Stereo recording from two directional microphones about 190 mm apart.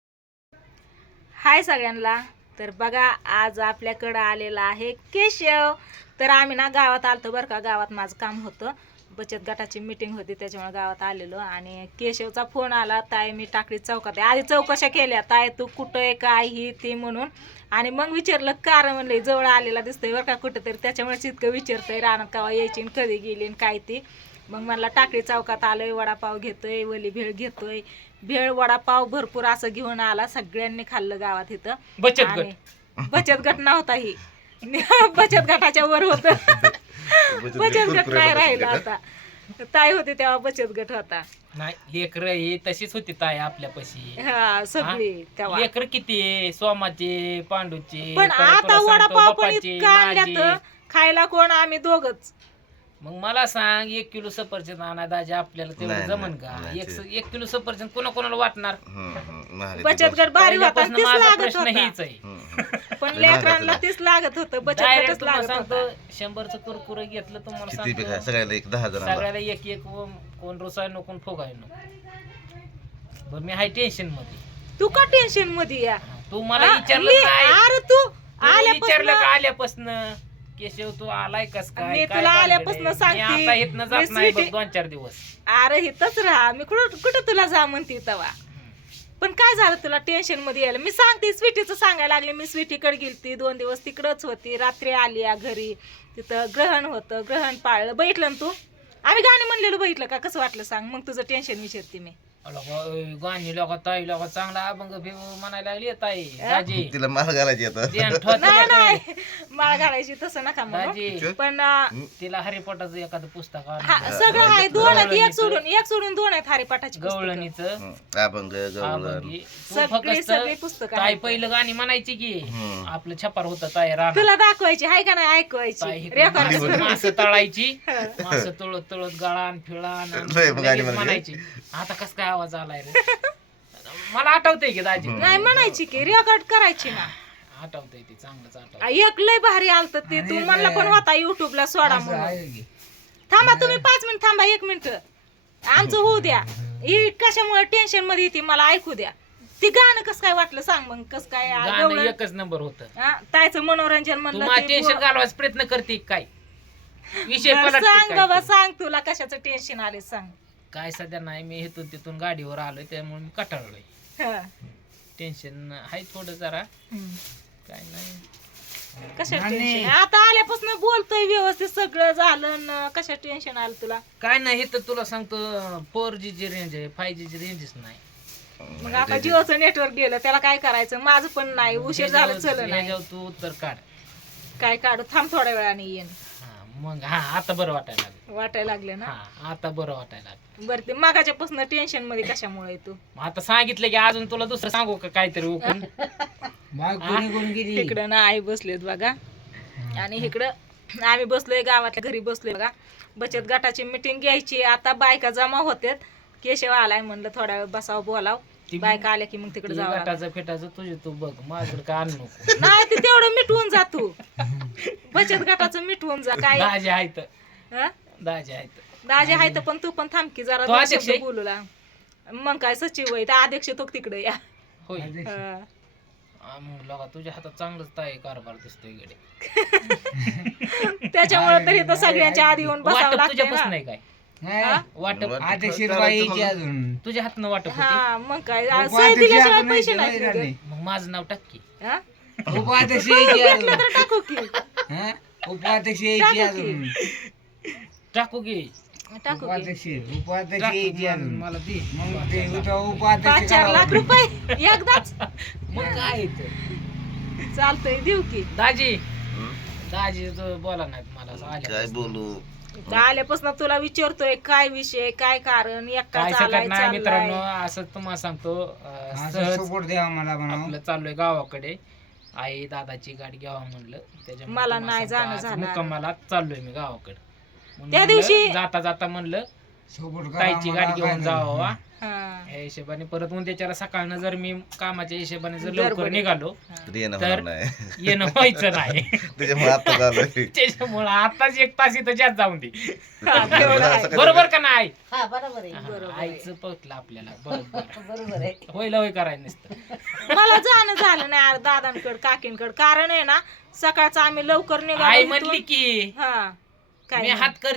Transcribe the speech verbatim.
हाय सगळ्यांना. तर बघा आज आपल्याकडं आलेला आहे केशव. तर आम्ही ना गावात आलतो बरं का. गावात माझं काम होतं, बचत गटाची मीटिंग होती, त्याच्यामुळे गावात आलेलो. आणि केशवचा फोन आला, ताई मी टाकळी चौकात आहे. आधी चौकशा केल्या, ताई तू कुठं आहे काय ही ती म्हणून. आणि मग विचारलं कारण म्हणलं जवळ आलेला दिसतोय बरं का कुठं तरी, त्याच्यामुळेच इतकं विचारतंय रानात कावा यायची कधी गेली काय ती. मग मला टाकळी चौकात आलोय, वडापाव घेतोय, वली भेळ घेतोय. भेळ वडापाव भरपूर असं घेऊन आला, सगळ्यांनी खाल्लं गावात इथं. बचत गट बचत गट नव्हता ही, बचत गटाच्या वर होत. बचत गट नाही राहिला आता. ताई होती तेव्हा बचत गट होता. नाही लेकर ही तशीच होती ताई आपल्यापाशी. हा सगळी तेव्हा लेकर किती सोमाचे पांडूचे. पण आता वडापाव पण इतका आणल्यात खायला कोण, आम्ही दोघच. मग मला सांग एक किलो सफरचंद आणा दाजी, आपल्याला तेवढं जमन का? एक एक किलो सफरचंद कोणा कोणाला वाटणार? बचत गट भारी होता, तीच लागत होता. पण लेकरांना तीच लागत होतं, बचत गटच लागत होतं. शंभरचं कुरकुरे घेतलं तुम्हाला सांगतो सगळ्याला एक दहा जण, सगळ्याला एक एक. कोण रुसायनो कोण फोगायनो. बरं मी हाय टेन्शन मध्ये. तू का टेन्शन मध्ये या? तू मला विचारलं काय? अरे तू विचारलं का आल्यापासून? केशव तू आलाय कस काय? मी तुला आल्यापासून सांगते आता इथनं जात नाही बघ दोन चार दिवस. अरे इथंच राहा, मी कुठं कुठं तुला जा म्हणते तवा. पण काय झालं तुला टेन्शन मध्ये यायला? मी सांगते स्वीटीचं सांगायला लागले. मी स्वीटीकडे गेलती, दोन दिवस तिकडच होती, रात्री आली या घरी. तिथं ग्रहण होतं, ग्रहण पाळलं. बघितलं ना तू? आम्ही गाणी म्हणलेलं बघितलं का? कसं वाटलं सांग? मग तुझं टेन्शन विचारते मी. गाणी लोक ताई लोक चांगला अभंग म्हणायला लागली ताई. दाजी तिला माळ घालायची नाही, माळ घालायची तसं नका म्हणू. पण तिला हरिपाठाचं एखादं पुस्तक सगळं आहे. दोन आहेत, एक सोडून एक सोडून दोन आहेत हरिपाठाची. गवळणीचं अभंग सगळी सगळी पुस्तक. ताई पहिलं गाणी म्हणायची की आपलं छपार होतं ताई राम, तुला दाखवायची आहे का नाही? ऐकवायची, मास तळायची, मास तळत तळत गाळान फिळान म्हणायची. आता कस काय आवाज आलाय रे? मला आठवतंय की दाजी नाही म्हणायची की रेकॉर्ड करायची ना. आठवतंय ते चांगलंच आठवतं. एक लय भारी आलत ते, तू म्हणला पण होता युट्यूबला सोडा म्हणून. थांबा तुम्ही पाच मिनिट थांबा, एक मिनिट आमचं होऊ द्या. ही कशामुळे टेन्शन मध्ये येते मला ऐकू द्या. ती गाणं कसं काय वाटलं सांग मग? कसं काय? एकच नंबर होतं. तायचं मनोरंजन म्हणलं. टेन्शन घालवायचा प्रयत्न करते काय? विषय सांग बाबा, सांग तुला कशाचं टेन्शन आले सांग. काय सध्या नाही, मी इथून तिथून गाडीवर आलोय त्यामुळे मी कटाळलोय. टेन्शन आहे थोडं जरा, काय नाही. कशा टेन्शन आता आल्यापासून बोलतोय व्यवस्थित, सगळं झालं, कशा टेन्शन आलं तुला? काय नाही, इथं तुला सांगतो फोर जी ची रेंज आहे, फाय जी ची रेंजच नाही. मग आता जिओचं नेटवर्क गेलं, त्याला काय करायचं? माझं पण नाही, उशीर झालं. चल नाही तू उत्तर काढ. काय काढू? थांब थोड्या वेळाने येईन. मग हा आता बरं वाटायला लागलं. वाटायला लागले ना? आता बरं वाटायला लागलं. बरं, ते मागाच्यापासून टेन्शन मध्ये कशामुळे तू? आता सांगितलं की अजून तुला दुसरं सांगू का काहीतरी? इकडं ना आई बसलेत बघा, आणि इकडं आम्ही बसलोय गावातल्या घरी बसलोय बघा. बचत गटाची मिटिंग घ्यायची, आता बायका जमा होत्यात. केशव आलाय, म्हणलं थोडा वेळ बसावं बोलाव. बायका आल्या की मग तिकडे जावं. गटाचं फेटाचं तुझे तू बघ, माझ्याकडे काय आणू नको. नाही ते तेवढं मिटवून जा तू, बचत गटाचं मिटवून जा. काय दाजे आहेत, दाजे आहेत, दाजे आहेत, पण तू पण थांबकी जरा बोलूला. मग काय सचिव आहे, अध्यक्ष तो तिकडे या. होय, तुझ्या हातात चांगलंच ताई कारभार दिसतोय गडे. त्याच्यामुळे तरी तर सगळ्यांच्या आधी येऊन बसावं लागतं. नाही काय वाटप अजून तुझ्या हातनं वाटप? हा, मग काय सही दिल्याशिवाय पैसे नाही. मग माझं नाव टाक की. उपाध्यक्ष टाकू की? उपाध्यक्ष टाकू की? टाकू उपाध्यक्ष उपाध्यक्ष मला दे. मग पाच चार लाख रुपये एकदाच. मग काय चालतंय, देऊ की? दाजी दाजी बोला नाही मला. काय बोलू? आल्यापासून तुला विचारतोय काय विषय, काय कारण. मित्रांनो असं तुम्हाला सांगतो, सपोर्ट द्या मला. आपलं चाललोय गावाकडे, आई दादाची गाडी घ्यावा म्हणलं, त्याच्या मला नाही जाणं झालं. मुक्कामाला चाललोय मी गावाकडे. त्या दिवशी जाता जाता म्हणलं ताईची गाडी घेऊन जावा. या हिशोबाने परत उद्याच्याला सकाळनं जर मी कामाच्या हिशोबाने जर लवकर निघालो तर येणं व्हायचं नाही. त्याच्यामुळे आताच एक तास इथं जास्त जाऊन दे. बरोबर का नाही? आईचं पटलं आपल्याला. बरोबर आहे, होईल होय करायचं नसतं. मला जाणं झालं नाही दादांकड काकींकड, कारण आहे ना सकाळचं आम्ही लवकर निघालो. आई म्हणली की मी हात कर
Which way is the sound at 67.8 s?
25° left (ahead or behind).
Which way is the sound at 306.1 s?
15° right (ahead or behind).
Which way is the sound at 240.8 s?
Centre (ahead or behind).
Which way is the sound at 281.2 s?
Centre (ahead or behind).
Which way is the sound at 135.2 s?
15° right (ahead or behind).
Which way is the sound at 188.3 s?
20° right (ahead or behind).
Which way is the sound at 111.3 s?
15° right (ahead or behind).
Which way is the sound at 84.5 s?
10° left (ahead or behind).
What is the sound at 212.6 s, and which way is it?
A woman's voice, 15° right (ahead or behind).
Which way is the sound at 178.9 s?
20° right (ahead or behind).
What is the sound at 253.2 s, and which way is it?
Speech, 15° right (ahead or behind).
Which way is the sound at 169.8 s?
15° right (ahead or behind).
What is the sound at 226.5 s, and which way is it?
Speech, centre (ahead or behind).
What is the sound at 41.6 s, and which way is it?
Speech, 10° left (ahead or behind).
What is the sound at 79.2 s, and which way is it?
Speech, 5° left (ahead or behind).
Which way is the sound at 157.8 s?
10° right (ahead or behind).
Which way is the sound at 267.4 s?
Centre (ahead or behind).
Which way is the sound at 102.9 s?
5° left (ahead or behind).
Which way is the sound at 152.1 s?
Centre (ahead or behind).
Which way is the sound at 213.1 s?
15° right (ahead or behind).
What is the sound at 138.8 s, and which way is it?
A woman's voice, 15° right (ahead or behind).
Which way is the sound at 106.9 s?
25° left (ahead or behind).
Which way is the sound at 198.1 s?
40° left (ahead or behind).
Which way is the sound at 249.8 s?
40° left (ahead or behind).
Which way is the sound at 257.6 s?
20° right (ahead or behind).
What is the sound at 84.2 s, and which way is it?
A woman's voice, 15° right (ahead or behind).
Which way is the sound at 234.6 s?
15° right (ahead or behind).